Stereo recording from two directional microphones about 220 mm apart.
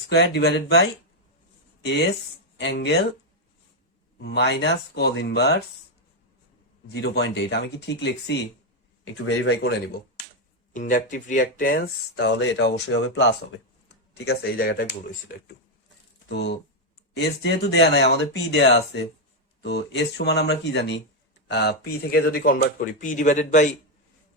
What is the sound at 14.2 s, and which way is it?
Speech, 45° left (ahead or behind).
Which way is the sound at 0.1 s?
50° left (ahead or behind).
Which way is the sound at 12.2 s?
55° left (ahead or behind).